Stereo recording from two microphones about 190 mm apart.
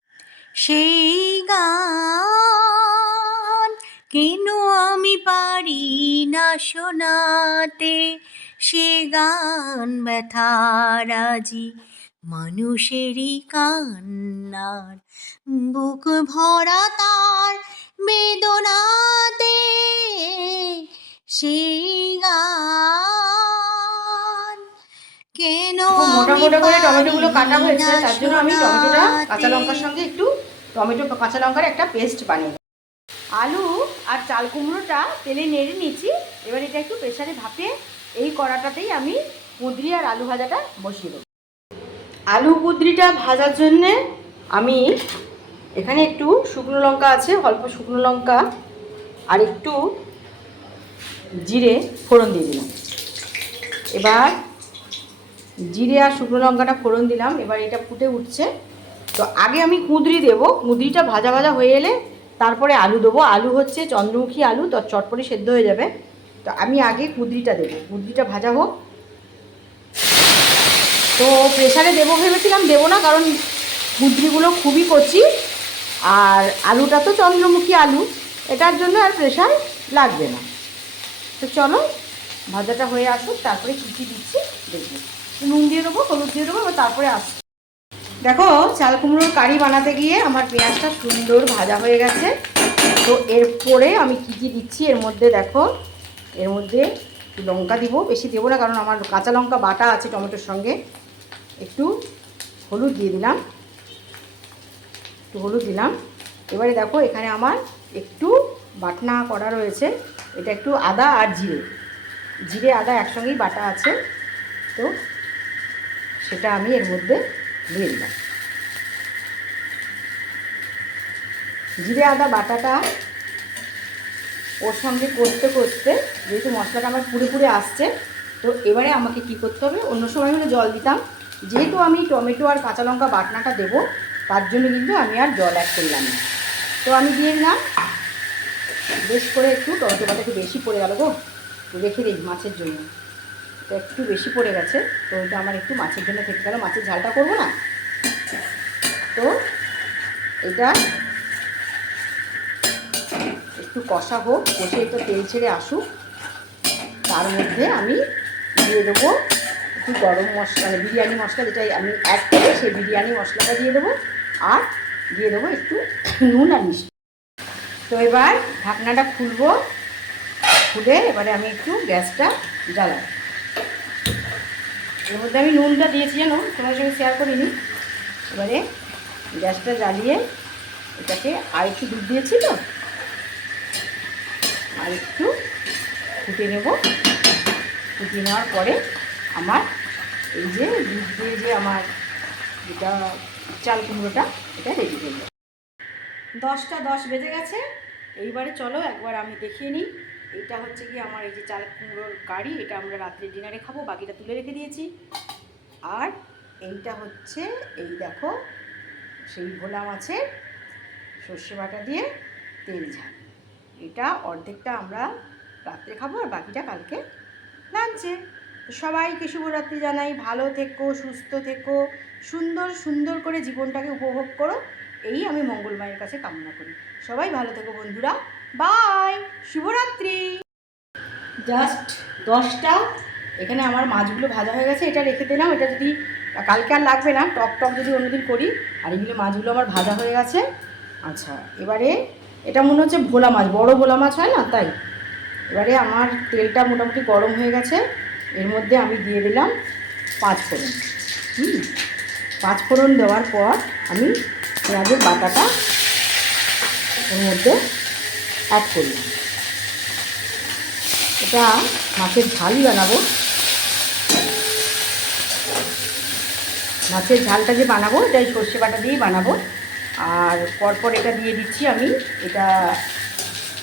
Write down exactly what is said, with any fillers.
সেই গান কেন আমি পারি না শোনাতে, সে গান ব্যথার আজি মানুষেরই কান্নার, বুক ভরা তার বেদনাতে। সেই গান কেন মোটা মোটা করে টমেটোগুলো কাটা হয়েছে, তার জন্য আমি টমেটোটা কাঁচা লঙ্কার সঙ্গে একটু টমেটো কাঁচা লঙ্কার একটা পেস্ট বানিয়ে, আলু আর চাল কুমড়োটা তেলে নেড়ে নিয়েছি। এবার এটা একটু প্রেসারে ভাপে এই কড়াটাতেই আমি কুঁদরি আর আলু ভাজাটা বসিয়ে দেবো। আলু কুঁদরিটা ভাজার জন্যে আমি এখানে একটু শুকনো লঙ্কা আছে, অল্প শুকনো লঙ্কা আর একটু জিরে ফোড়ন দিয়ে দিলাম। এবার জিরে আর শুকনো লঙ্কাটা ফোড়ন দিলাম, এবার এটা ফুটে উঠছে। তো আগে আমি কুঁদরি দেবো, কুঁদরিটা ভাজা ভাজা হয়ে এলে তারপরে আলু দেবো। আলু হচ্ছে চন্দ্রমুখী আলু, তো চটপটি সেদ্ধ হয়ে যাবে। তো আমি আগে কুঁদরিটা দেবো, কুঁদরিটা ভাজা হোক। তো প্রেসারে দেবো ভেবেছিলাম, দেবো না, কারণ কুঁদরিগুলো খুবই কচি আর আলুটা তো চন্দ্রমুখী আলু, এটার জন্য আর প্রেসার লাগবে না। তো চলো ভাজাটা হয়ে আসুক, তারপরে কী কী দিচ্ছি দেখবো। নুন দিয়ে দেবো, হলুদ দিয়ে দেবো, এবার তারপরে আসছি। দেখো চাল কুমড়োর কারি বানাতে গিয়ে আমার পেঁয়াজটা সুন্দর ভাজা হয়ে গেছে। তো এরপরে আমি কী কী দিচ্ছি এর মধ্যে দেখো, এর মধ্যে লঙ্কা দিব, বেশি দেবো না কারণ আমার কাঁচা লঙ্কা বাটা আছে টমেটোর সঙ্গে। একটু হলুদ দিয়ে দিলাম, একটু হলুদ দিলাম। এবারে দেখো এখানে আমার একটু বাটনা করা রয়েছে, এটা একটু আদা আর জিরে, জিরে আদা একসঙ্গেই বাটা আছে, তো সেটা আমি এর মধ্যে দিয়ে দিলাম। জিরে আদা বাটাটা ওর সঙ্গে করতে করতে যেহেতু মশলাটা আমার পুড়ে পুড়ে আসছে, তো এবারে আমাকে কি করতে হবে, অন্য সময় হলে জল দিতাম, যেহেতু আমি টমেটো আর কাঁচা লঙ্কা বাটনাটা দেবো তার জন্য কিন্তু আমি আর জল অ্যাড করলাম না। তো আমি দিয়ে দিলাম বেশ করে একটু, টমেটো বাটা একটু বেশি পড়ে গেল গো, রেখে দিই মাছের জন্য, তো একটু বেশি পড়ে গেছে, তো ওইটা আমার একটু মাছের জন্য থেকে গেল, মাছের ঝালটা করবো না। তো এটা একটু কষা হোক, কষে একটু তেল ছেড়ে আসুক, তার মধ্যে আমি দিয়ে দেবো একটু গরম মশলা, মানে বিরিয়ানি মশলা যেটা আমি অ্যাড করি সেই বিরিয়ানি মশলাটা দিয়ে দেবো, আর দিয়ে দেবো একটু নুন আর মিষ্টি। তো এবার ঢাকনাটা খুলবো, খুলে এবারে আমি একটু গ্যাসটা জ্বালাই। এর মধ্যে আমি নুনটা দিয়েছি জানো, তোমার সঙ্গে শেয়ার করিনি। এবারে গ্যাসটা জ্বালিয়ে এটাকে আর একটু দুধ দিয়েছি, তো আর একটু ফুটে নেব। ফুটিয়ে নেওয়ার পরে আমার এই যে দুধ দিয়ে যে আমার যেটা চাল কুমড়োটা এটা রেডি হয়ে যাবে। দশটা দশ বেজে গেছে, এইবারে চলো একবার আমি দেখিয়ে নিই। এটা হচ্ছে কি আমার এই যে চাল কুমড়োর কারি, এটা আমরা রাত্রে ডিনারে খাবো, বাকিটা তুলে রেখে দিয়েছি। আর এইটা হচ্ছে এই দেখো সেই ভোলা মাছের সর্ষে বাটা দিয়ে তেল ঝাল, এটা অর্ধেকটা আমরা রাত্রে খাবো আর বাকিটা কালকে লাঞ্চে। সবাইকে শুভরাত্রি জানাই, ভালো থেকো, সুস্থ থেকো, সুন্দর সুন্দর করে জীবনটাকে উপভোগ করো, এই আমি মঙ্গলমায়ের কাছে কামনা করি। সবাই ভালো থেকো বন্ধুরা, বাই, শুভরাত্রি। জাস্ট দশটা, এখানে আমার মাছগুলো ভাজা হয়ে গেছে, এটা রেখে দিলাম, এটা যদি কালকে আর লাগবে না, টক টক যদি অন্যদিন করি। আর এগুলো মাছগুলো আমার ভাজা হয়ে গেছে। আচ্ছা এবারে এটা মনে হচ্ছে ভোলা মাছ, বড় ভোলা মাছ হয় না, তাই এবারে আমার তেলটা মোটামুটি গরম হয়ে গেছে, এর মধ্যে আমি দিয়ে দিলাম পাঁচ ফোড়ন। হুম পাঁচ ফোড়ন দেওয়ার পর আমি পেঁয়াজের বাটাটা ওর মধ্যে অ্যাড করলাম। এটা মাছের ঝালই বানাবো, মাছের ঝালটা যে বানাবো এটা সর্ষে বাটা দিয়েই বানাবো। আর পরপর এটা দিয়ে দিচ্ছি আমি, এটা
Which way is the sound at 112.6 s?
5° right (ahead or behind).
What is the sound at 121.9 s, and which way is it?
A woman's voice, 10° right (ahead or behind).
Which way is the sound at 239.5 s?
15° right (ahead or behind).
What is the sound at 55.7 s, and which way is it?
A woman's voice, 5° right (ahead or behind).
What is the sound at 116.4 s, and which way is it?
Speech, 5° left (ahead or behind).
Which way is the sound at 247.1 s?
25° right (ahead or behind).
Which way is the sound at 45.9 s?
10° left (ahead or behind).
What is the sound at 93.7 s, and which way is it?
Speech, 15° right (ahead or behind).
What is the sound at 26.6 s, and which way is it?
A woman's voice, 20° left (ahead or behind).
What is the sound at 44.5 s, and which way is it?
A woman's voice, 5° left (ahead or behind).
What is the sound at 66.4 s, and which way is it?
A woman's voice, 15° right (ahead or behind).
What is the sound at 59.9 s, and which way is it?
A woman's voice, 5° left (ahead or behind).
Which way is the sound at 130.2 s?
15° right (ahead or behind).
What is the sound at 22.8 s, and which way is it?
Female singing, 20° left (ahead or behind).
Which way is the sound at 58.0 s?
20° right (ahead or behind).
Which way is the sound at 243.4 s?
20° right (ahead or behind).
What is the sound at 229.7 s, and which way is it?
A woman's voice, 10° right (ahead or behind).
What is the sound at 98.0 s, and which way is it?
Speech, 20° right (ahead or behind).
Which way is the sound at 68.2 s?
5° right (ahead or behind).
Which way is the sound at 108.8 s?
15° right (ahead or behind).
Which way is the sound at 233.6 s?
15° right (ahead or behind).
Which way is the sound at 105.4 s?
15° right (ahead or behind).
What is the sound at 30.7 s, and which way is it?
Speech, centre (ahead or behind).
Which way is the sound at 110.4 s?
10° right (ahead or behind).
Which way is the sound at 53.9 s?
10° left (ahead or behind).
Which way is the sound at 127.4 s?
15° right (ahead or behind).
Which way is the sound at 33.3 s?
15° right (ahead or behind).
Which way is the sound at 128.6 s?
25° right (ahead or behind).